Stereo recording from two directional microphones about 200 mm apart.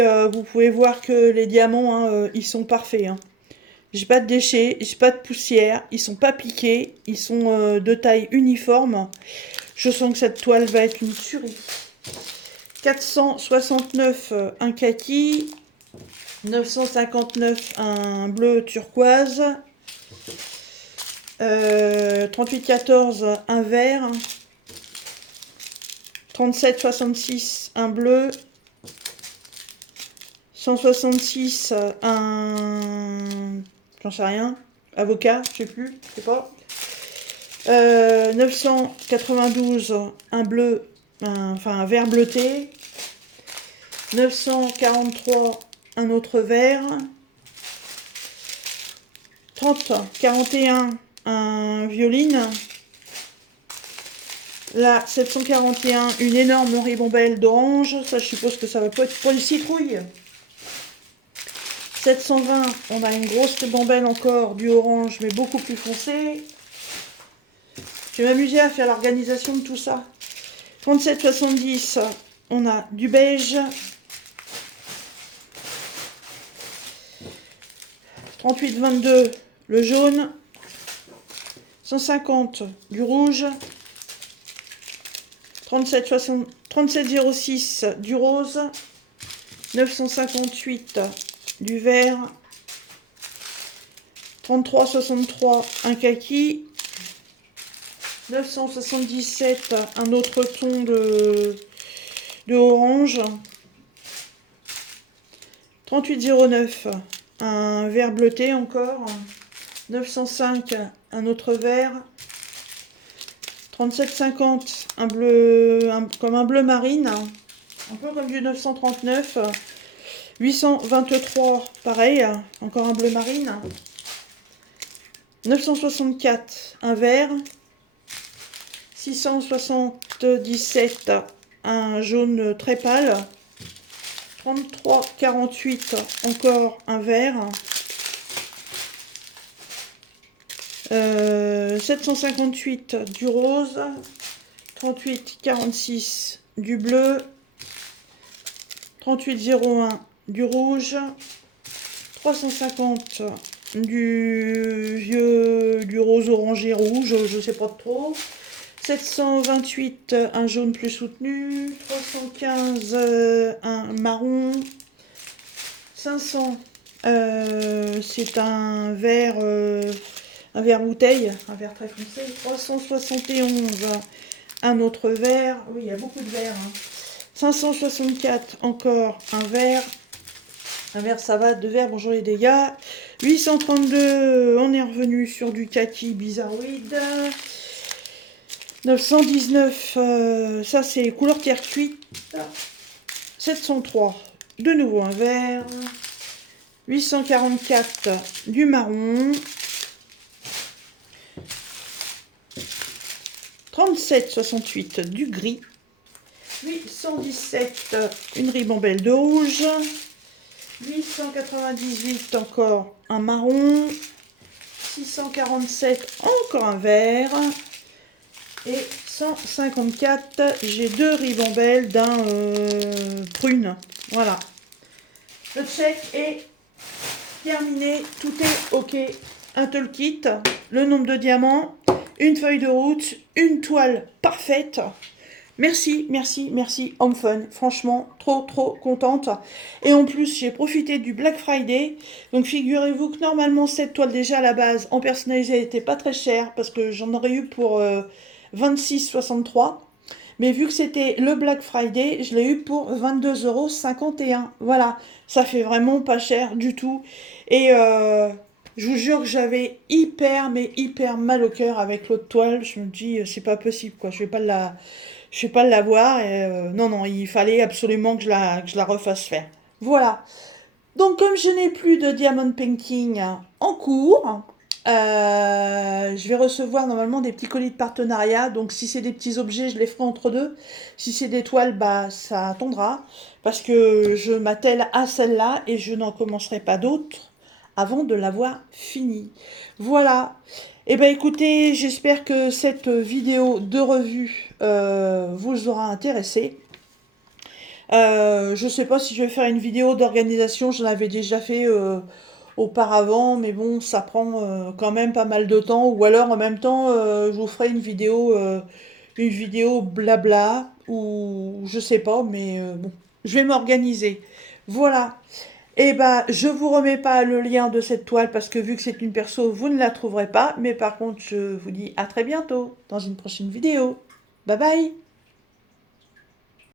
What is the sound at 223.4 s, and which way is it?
Speech, 55° right (ahead or behind).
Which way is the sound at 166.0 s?
55° right (ahead or behind).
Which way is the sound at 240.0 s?
35° right (ahead or behind).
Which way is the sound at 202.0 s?
10° right (ahead or behind).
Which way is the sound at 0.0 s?
50° right (ahead or behind).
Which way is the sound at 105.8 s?
55° right (ahead or behind).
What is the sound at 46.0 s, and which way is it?
Speech, 50° right (ahead or behind).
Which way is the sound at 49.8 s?
60° right (ahead or behind).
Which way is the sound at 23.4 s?
50° right (ahead or behind).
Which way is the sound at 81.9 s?
55° right (ahead or behind).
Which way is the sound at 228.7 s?
50° right (ahead or behind).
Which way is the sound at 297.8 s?
35° right (ahead or behind).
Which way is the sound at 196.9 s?
55° right (ahead or behind).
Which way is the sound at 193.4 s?
55° right (ahead or behind).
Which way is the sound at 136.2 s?
60° right (ahead or behind).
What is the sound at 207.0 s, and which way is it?
Speech, 55° right (ahead or behind).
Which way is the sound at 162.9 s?
60° right (ahead or behind).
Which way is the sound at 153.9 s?
55° right (ahead or behind).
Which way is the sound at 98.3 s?
55° right (ahead or behind).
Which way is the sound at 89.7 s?
55° right (ahead or behind).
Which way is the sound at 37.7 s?
60° right (ahead or behind).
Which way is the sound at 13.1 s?
55° right (ahead or behind).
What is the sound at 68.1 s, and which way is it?
Speech, 55° right (ahead or behind).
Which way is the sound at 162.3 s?
60° right (ahead or behind).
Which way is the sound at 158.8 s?
55° right (ahead or behind).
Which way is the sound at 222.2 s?
40° right (ahead or behind).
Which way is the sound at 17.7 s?
65° right (ahead or behind).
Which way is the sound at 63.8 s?
55° right (ahead or behind).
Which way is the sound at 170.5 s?
55° right (ahead or behind).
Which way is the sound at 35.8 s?
60° right (ahead or behind).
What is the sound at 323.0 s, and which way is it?
Speech, 25° right (ahead or behind).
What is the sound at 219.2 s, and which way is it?
Speech, 50° right (ahead or behind).